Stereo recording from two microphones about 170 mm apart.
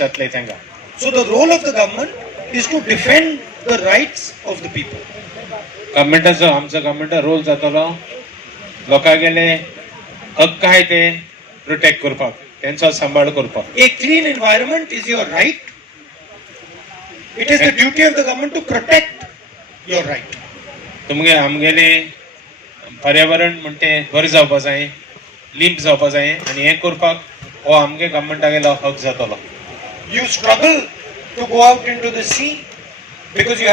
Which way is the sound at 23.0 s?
75° right (ahead or behind).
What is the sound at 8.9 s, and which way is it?
A man's voice, 75° right (ahead or behind).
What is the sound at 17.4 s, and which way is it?
Speech, 90° right.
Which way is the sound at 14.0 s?
90° right.